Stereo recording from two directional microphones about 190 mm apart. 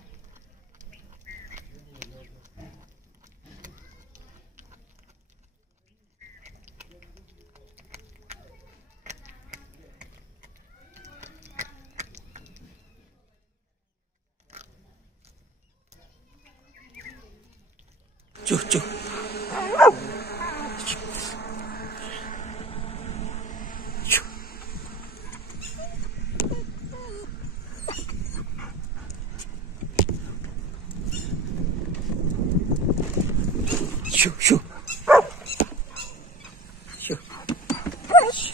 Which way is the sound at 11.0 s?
40° right (ahead or behind).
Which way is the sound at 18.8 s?
60° left (ahead or behind).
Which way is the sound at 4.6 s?
40° right (ahead or behind).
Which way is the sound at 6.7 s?
10° right (ahead or behind).